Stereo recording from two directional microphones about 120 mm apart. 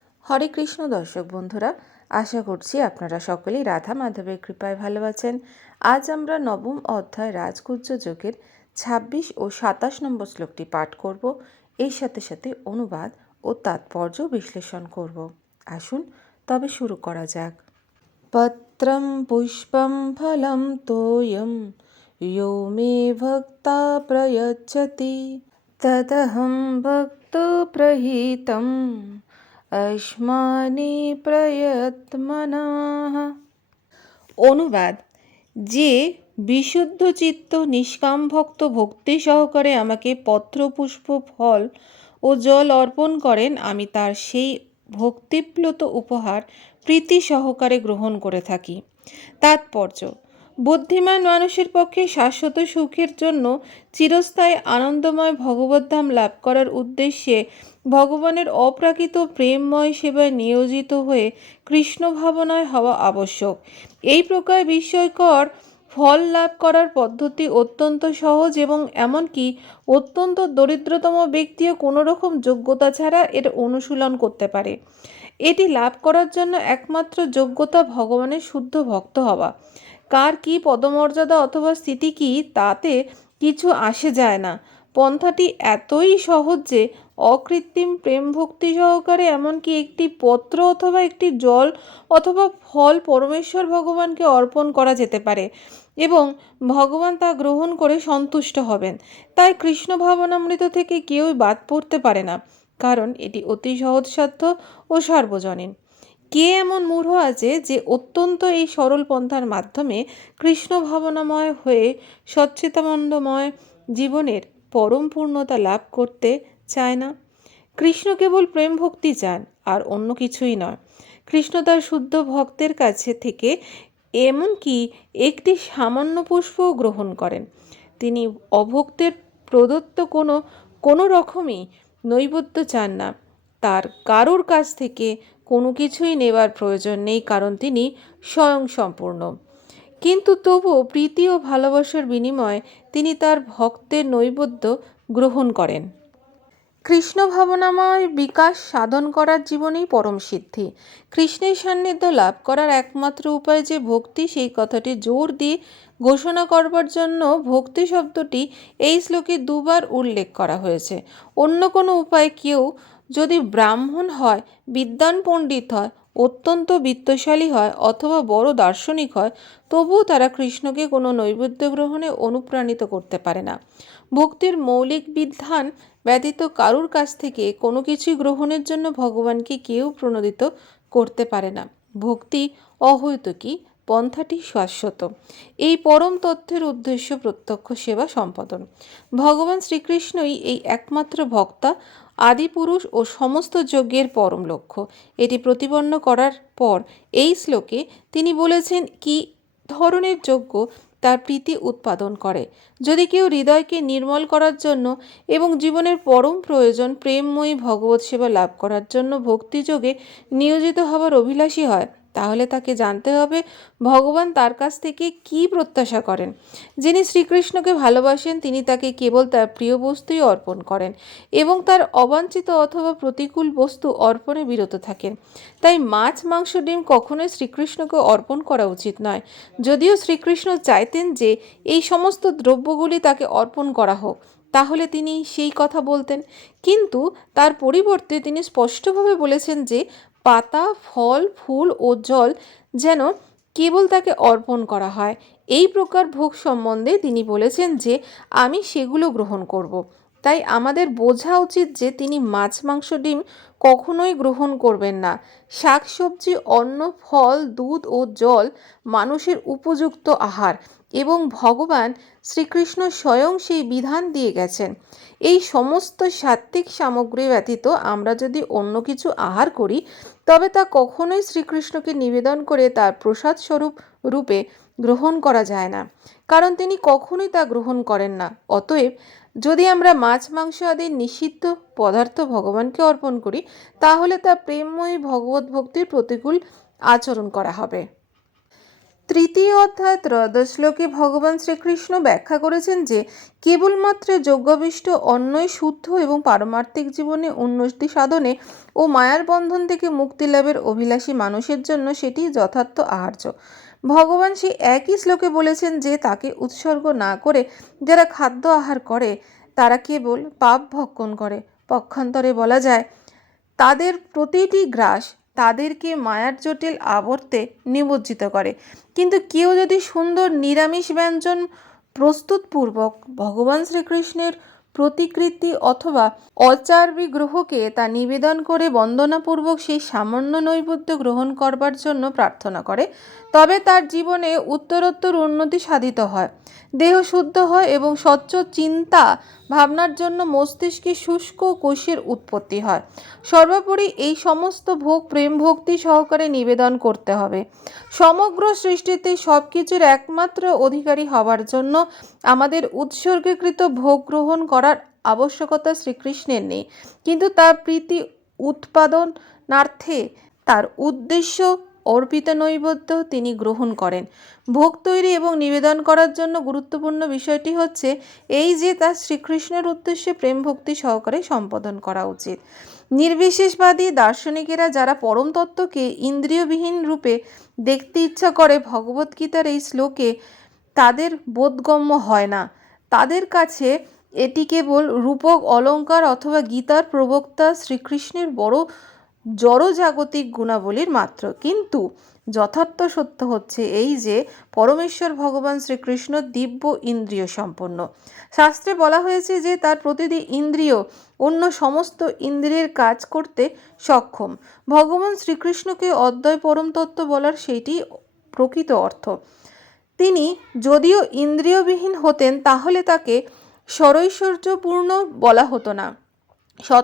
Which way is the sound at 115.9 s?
50° left (ahead or behind).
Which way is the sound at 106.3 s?
55° left (ahead or behind).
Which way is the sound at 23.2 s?
25° left (ahead or behind).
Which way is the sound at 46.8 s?
70° left (ahead or behind).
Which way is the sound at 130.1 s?
35° left (ahead or behind).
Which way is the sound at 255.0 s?
40° left (ahead or behind).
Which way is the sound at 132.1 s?
40° left (ahead or behind).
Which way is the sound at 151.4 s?
40° left (ahead or behind).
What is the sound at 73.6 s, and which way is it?
A woman's voice, 30° left (ahead or behind).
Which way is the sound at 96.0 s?
45° left (ahead or behind).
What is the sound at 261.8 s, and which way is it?
A woman's voice, 35° left (ahead or behind).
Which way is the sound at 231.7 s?
45° left (ahead or behind).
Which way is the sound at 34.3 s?
70° left (ahead or behind).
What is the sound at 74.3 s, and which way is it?
A woman's voice, 50° left (ahead or behind).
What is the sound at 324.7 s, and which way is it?
A woman's voice, 20° left (ahead or behind).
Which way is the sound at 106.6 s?
30° left (ahead or behind).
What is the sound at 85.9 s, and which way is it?
A woman's voice, 40° left (ahead or behind).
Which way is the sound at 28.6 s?
Centre (ahead or behind).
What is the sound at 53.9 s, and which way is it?
Speech, 60° left (ahead or behind).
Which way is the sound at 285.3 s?
30° left (ahead or behind).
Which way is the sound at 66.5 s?
45° left (ahead or behind).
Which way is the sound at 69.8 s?
35° left (ahead or behind).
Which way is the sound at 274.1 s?
40° left (ahead or behind).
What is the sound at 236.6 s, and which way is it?
A woman's voice, 45° left (ahead or behind).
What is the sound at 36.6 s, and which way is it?
Speech, 55° left (ahead or behind).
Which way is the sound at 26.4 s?
5° left (ahead or behind).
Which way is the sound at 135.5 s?
40° left (ahead or behind).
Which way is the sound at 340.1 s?
55° right (ahead or behind).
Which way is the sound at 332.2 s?
25° right (ahead or behind).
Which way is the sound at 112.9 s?
40° left (ahead or behind).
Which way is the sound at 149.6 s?
30° left (ahead or behind).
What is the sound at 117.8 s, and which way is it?
A woman's voice, 45° left (ahead or behind).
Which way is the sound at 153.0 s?
40° left (ahead or behind).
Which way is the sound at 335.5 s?
35° right (ahead or behind).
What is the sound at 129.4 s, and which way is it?
A woman's voice, 5° right (ahead or behind).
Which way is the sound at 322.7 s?
20° left (ahead or behind).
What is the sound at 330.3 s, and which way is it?
Speech, 40° right (ahead or behind).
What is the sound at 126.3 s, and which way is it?
A woman's voice, 40° left (ahead or behind).